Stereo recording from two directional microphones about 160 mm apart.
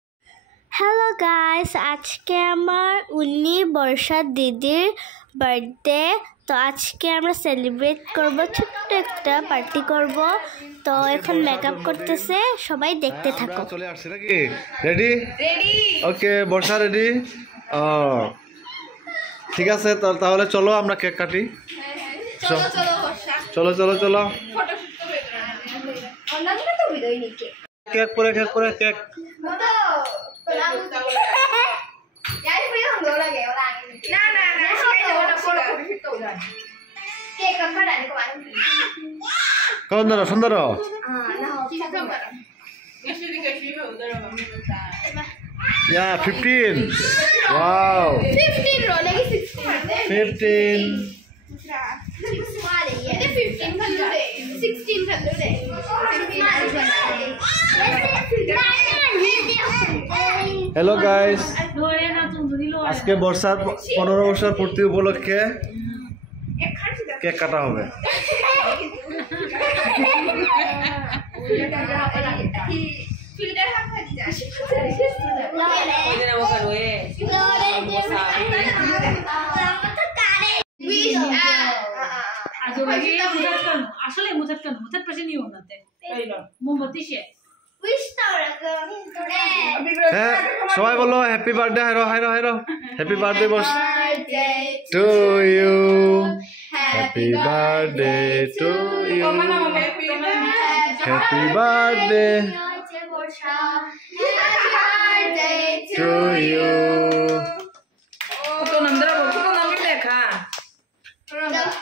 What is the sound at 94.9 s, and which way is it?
Mantra, 5° right (ahead or behind).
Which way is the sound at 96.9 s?
10° right (ahead or behind).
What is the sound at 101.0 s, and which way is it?
Mantra, 10° right (ahead or behind).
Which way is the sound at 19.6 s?
Centre (ahead or behind).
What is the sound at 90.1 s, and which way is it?
A man's voice, centre (ahead or behind).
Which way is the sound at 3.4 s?
50° right (ahead or behind).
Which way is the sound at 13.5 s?
5° left (ahead or behind).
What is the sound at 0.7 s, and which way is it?
A woman's voice, 50° right (ahead or behind).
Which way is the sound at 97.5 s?
10° right (ahead or behind).